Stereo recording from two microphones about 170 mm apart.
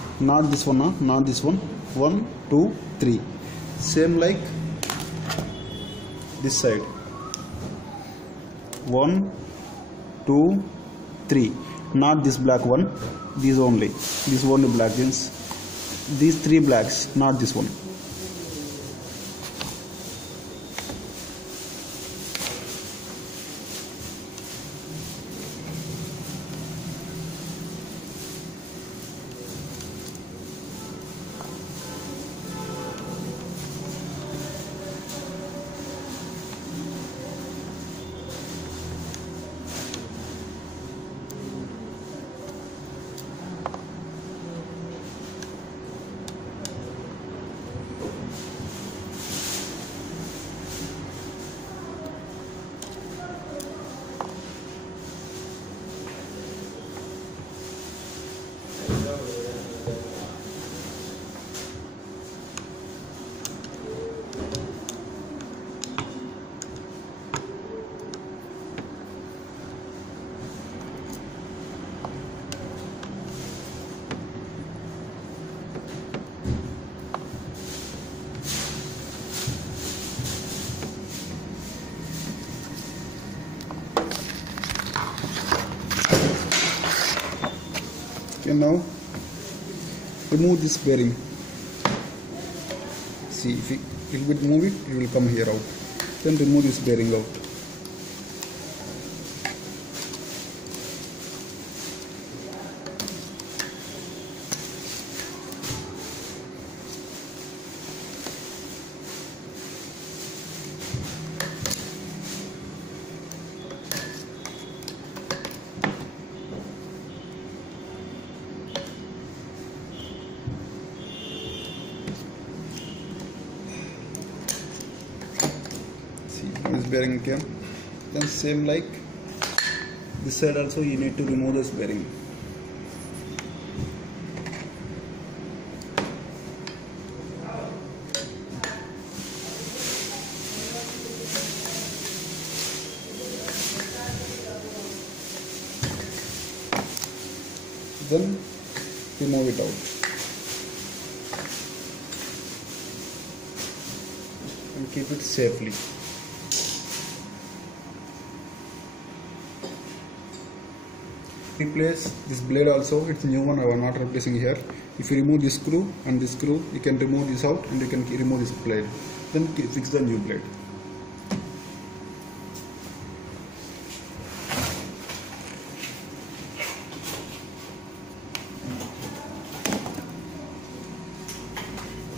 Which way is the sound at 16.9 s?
75° left (ahead or behind).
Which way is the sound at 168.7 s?
55° left (ahead or behind).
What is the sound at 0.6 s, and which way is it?
Speech, 40° left (ahead or behind).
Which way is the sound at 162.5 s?
55° left (ahead or behind).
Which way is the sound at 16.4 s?
55° left (ahead or behind).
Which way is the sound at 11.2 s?
60° left (ahead or behind).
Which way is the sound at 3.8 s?
65° left (ahead or behind).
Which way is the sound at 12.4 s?
45° left (ahead or behind).